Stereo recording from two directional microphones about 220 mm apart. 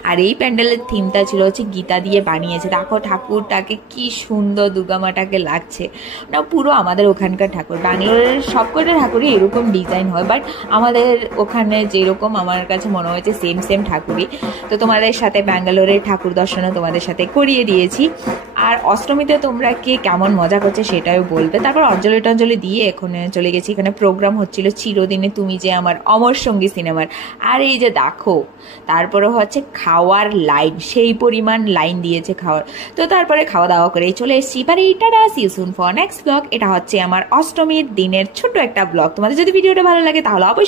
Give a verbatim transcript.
আর এই প্যান্ডেলের থিমটা ছিল হচ্ছে গীতা দিয়ে বানিয়েছে। দেখো ঠাকুরটাকে কি সুন্দর দুর্গা মাটাকে লাগছে না, পুরো আমাদের ওখানকার ঠাকুর। ব্যাঙ্গালোরের সবকটা ঠাকুরই এরকম ডিজাইন হয়, বাট আমাদের ওখানে যেরকম আমার কাছে মনে হয়েছে সেম সেম ঠাকুরই। তো তোমাদের সাথে ব্যাঙ্গালোরের ঠাকুর দর্শনও তোমাদের সাথে করিয়ে দিয়েছি। আর অষ্টমীতে তোমরা কে কেমন মজা করছে সেটাও বলবে। তারপর অঞ্জলি টঞ্জলি দিয়ে এখানে চলে গেছি। এখানে প্রোগ্রাম হচ্ছিল চিরদিনে তুমি যে আমার অমর সঙ্গী সিনেমার। আর এই যে দেখো তারপরে হচ্ছে খাওয়ার লাইন, সেই পরিমাণ লাইন দিয়েছে খাওয়ার। তো তারপরে খাওয়া দাওয়া করে চলে এসেছি। এবার tata, C you soon for next blog. এটা হচ্ছে আমার অষ্টমীর দিনের ছোট্ট একটা ব্লগ। তোমাদের যদি ভিডিওটা ভালো লাগে তাহলে অবশ্যই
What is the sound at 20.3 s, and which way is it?
Speech, 30° right (ahead or behind).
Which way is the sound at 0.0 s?
35° right (ahead or behind).